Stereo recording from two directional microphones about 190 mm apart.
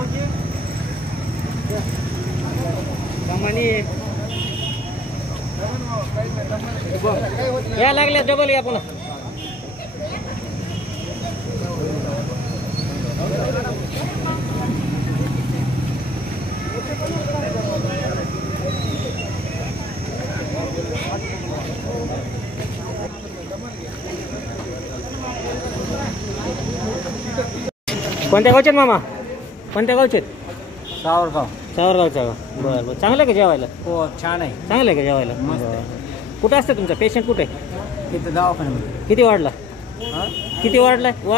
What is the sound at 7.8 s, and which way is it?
Speech, 35° left (ahead or behind).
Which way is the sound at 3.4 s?
50° left (ahead or behind).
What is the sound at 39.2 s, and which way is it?
Speech, 25° left (ahead or behind).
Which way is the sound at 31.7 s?
35° left (ahead or behind).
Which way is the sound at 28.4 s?
10° left (ahead or behind).